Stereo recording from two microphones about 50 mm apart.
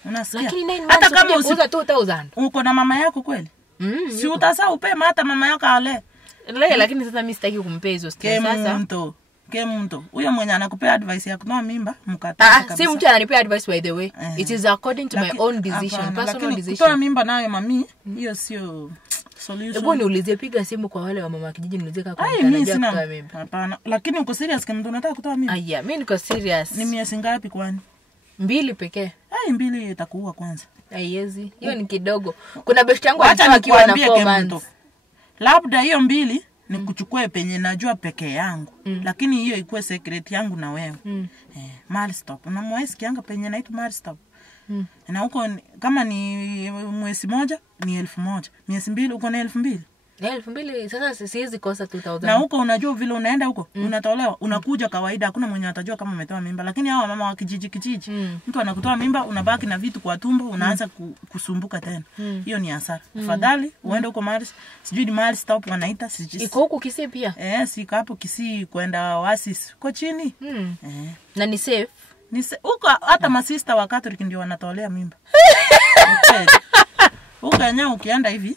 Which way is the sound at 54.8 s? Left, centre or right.
Left.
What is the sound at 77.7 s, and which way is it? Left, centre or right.
Speech, left.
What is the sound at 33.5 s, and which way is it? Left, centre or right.
Speech, centre.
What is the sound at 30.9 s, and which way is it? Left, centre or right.
Speech, right.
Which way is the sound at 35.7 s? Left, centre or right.
Left.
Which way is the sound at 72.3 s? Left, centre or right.
Left.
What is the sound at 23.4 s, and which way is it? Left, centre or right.
A woman's voice, left.